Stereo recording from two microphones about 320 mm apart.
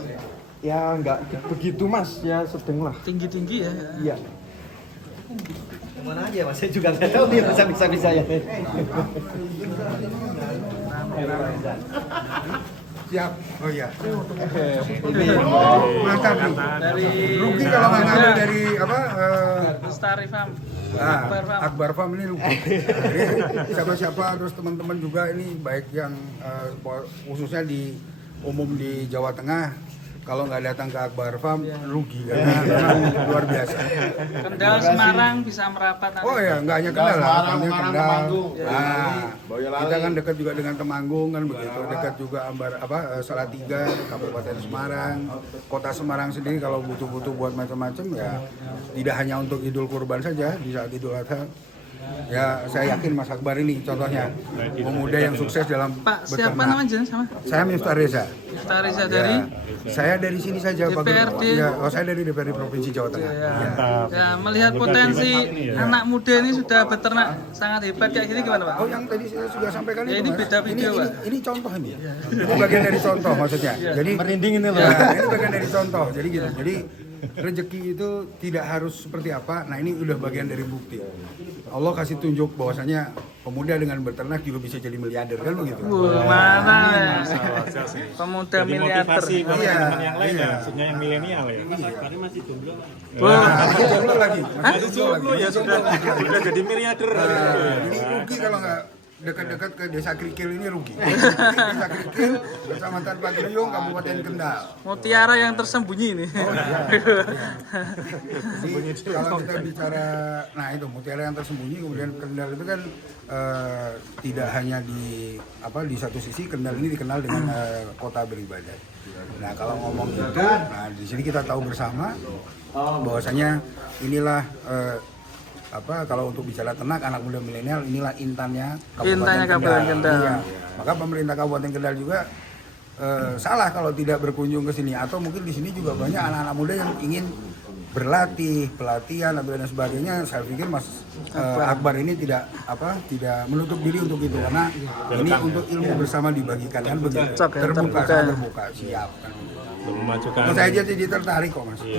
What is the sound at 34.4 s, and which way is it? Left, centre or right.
Speech, centre.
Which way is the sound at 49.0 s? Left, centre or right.
Centre.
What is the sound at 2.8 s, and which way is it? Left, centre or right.
Speech, centre.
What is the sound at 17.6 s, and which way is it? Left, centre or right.
A man's voice, centre.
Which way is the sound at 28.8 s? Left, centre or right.
Centre.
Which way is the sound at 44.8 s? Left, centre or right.
Centre.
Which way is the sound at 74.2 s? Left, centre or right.
Centre.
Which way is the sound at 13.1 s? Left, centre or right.
Centre.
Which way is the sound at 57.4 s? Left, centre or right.
Centre.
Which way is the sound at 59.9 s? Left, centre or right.
Centre.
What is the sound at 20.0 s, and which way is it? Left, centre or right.
Speech, centre.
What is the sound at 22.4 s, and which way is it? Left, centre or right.
A man's voice, centre.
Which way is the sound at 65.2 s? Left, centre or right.
Centre.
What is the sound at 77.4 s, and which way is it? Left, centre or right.
Speech, centre.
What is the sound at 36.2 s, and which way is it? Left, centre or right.
A man's voice, centre.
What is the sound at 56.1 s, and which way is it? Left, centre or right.
A woman's voice, centre.